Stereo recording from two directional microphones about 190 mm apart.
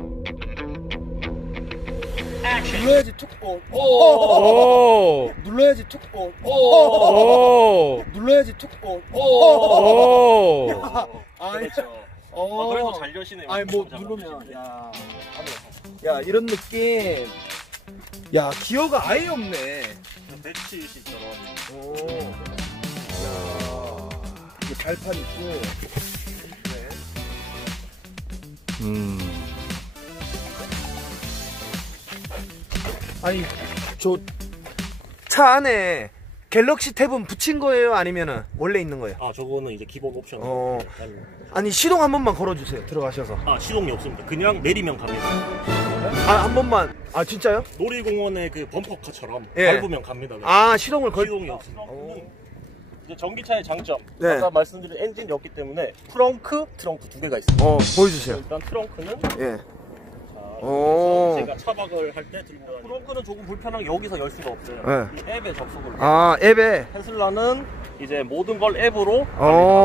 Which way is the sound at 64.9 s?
10° right (ahead or behind).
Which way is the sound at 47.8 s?
50° right (ahead or behind).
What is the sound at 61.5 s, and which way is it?
Speech, 40° right (ahead or behind).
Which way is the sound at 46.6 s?
Centre (ahead or behind).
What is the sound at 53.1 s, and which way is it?
Speech, 30° right (ahead or behind).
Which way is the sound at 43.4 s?
45° right (ahead or behind).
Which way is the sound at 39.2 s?
40° right (ahead or behind).